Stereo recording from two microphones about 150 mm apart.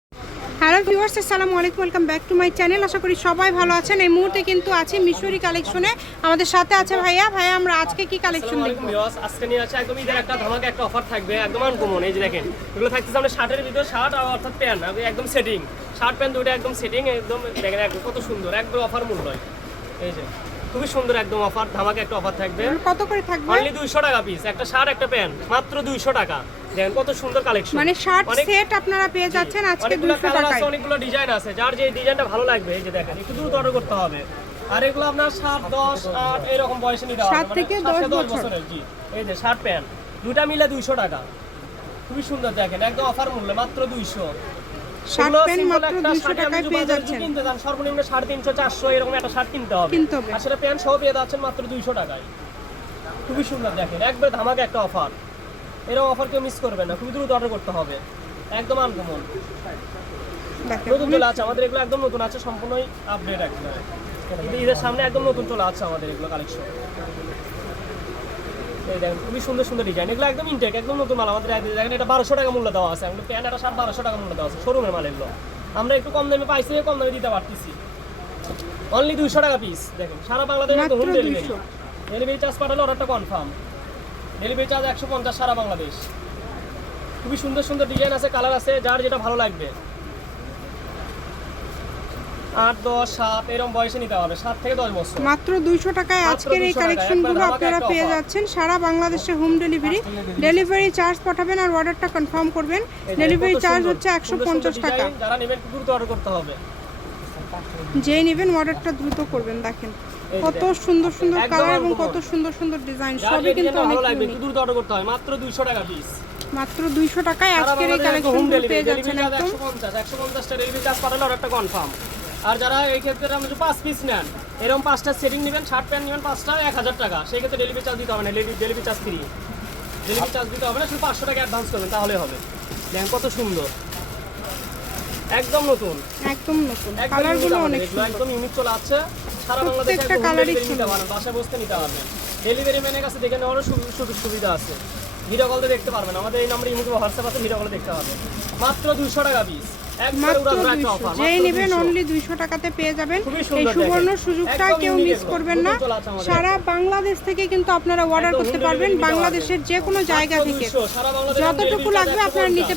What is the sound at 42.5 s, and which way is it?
Speech, 30° right (ahead or behind).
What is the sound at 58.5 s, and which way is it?
Speech, 35° right (ahead or behind).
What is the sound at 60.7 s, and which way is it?
Speech, centre (ahead or behind).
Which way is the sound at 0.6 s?
5° left (ahead or behind).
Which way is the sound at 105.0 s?
25° right (ahead or behind).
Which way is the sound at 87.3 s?
30° right (ahead or behind).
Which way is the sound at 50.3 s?
25° right (ahead or behind).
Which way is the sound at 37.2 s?
10° right (ahead or behind).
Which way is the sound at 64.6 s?
15° right (ahead or behind).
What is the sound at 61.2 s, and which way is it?
Speech, 20° right (ahead or behind).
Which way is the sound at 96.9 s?
25° right (ahead or behind).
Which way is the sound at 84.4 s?
35° right (ahead or behind).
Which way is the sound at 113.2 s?
35° right (ahead or behind).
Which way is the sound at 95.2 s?
Centre (ahead or behind).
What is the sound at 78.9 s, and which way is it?
Speech, 30° right (ahead or behind).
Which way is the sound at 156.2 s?
5° right (ahead or behind).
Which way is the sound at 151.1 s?
5° left (ahead or behind).